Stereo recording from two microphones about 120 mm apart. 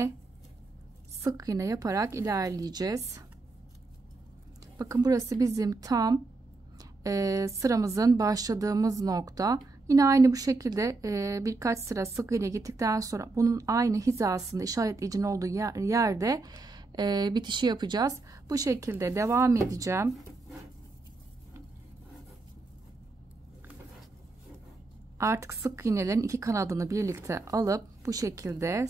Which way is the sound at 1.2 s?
30° right (ahead or behind).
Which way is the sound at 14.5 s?
30° right (ahead or behind).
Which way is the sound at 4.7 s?
30° right (ahead or behind).